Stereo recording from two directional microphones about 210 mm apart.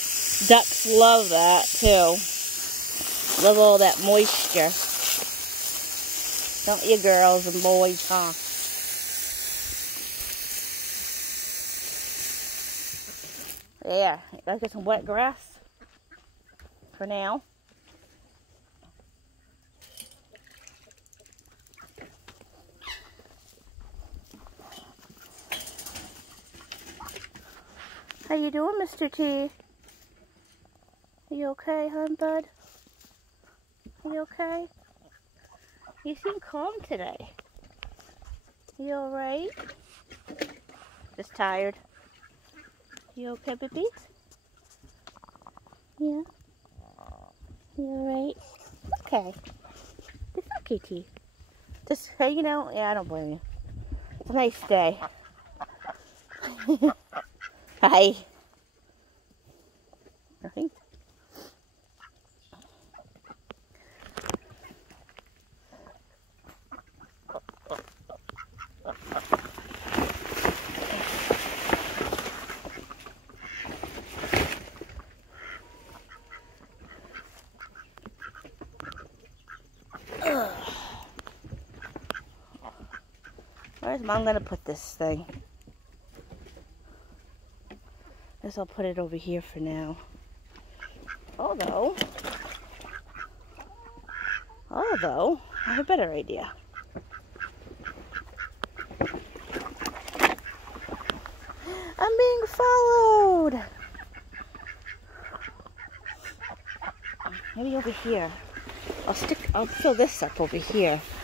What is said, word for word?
Ducks love that too. Love all that moisture. Don't you girls and boys, huh? Yeah, let's get some wet grass for now. How you doing, Mister T? Are you okay, hon, bud? Are you okay? You seem calm today. You alright? Just tired. You okay, babies? Yeah? You alright? Okay. It's okay, T. Just hanging out? Yeah, I don't blame you. It's a nice day. Hi. Nothing. Where's Mom gonna put this thing? Guess I'll put it over here for now. Although, although, I have a better idea. I'm being followed! Maybe over here. I'll stick, I'll fill this up over here.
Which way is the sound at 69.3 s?
20° left (ahead or behind).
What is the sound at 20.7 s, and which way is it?
Water, 55° right (ahead or behind).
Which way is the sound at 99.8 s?
5° left (ahead or behind).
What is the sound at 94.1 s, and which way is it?
Speech, 20° left (ahead or behind).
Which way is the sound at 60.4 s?
20° right (ahead or behind).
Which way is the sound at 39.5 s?
50° left (ahead or behind).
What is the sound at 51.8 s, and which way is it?
Speech, 20° right (ahead or behind).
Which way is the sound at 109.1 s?
40° left (ahead or behind).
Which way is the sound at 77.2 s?
15° right (ahead or behind).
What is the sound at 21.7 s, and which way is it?
Dog, 40° right (ahead or behind).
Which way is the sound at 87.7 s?
40° left (ahead or behind).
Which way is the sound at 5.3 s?
45° right (ahead or behind).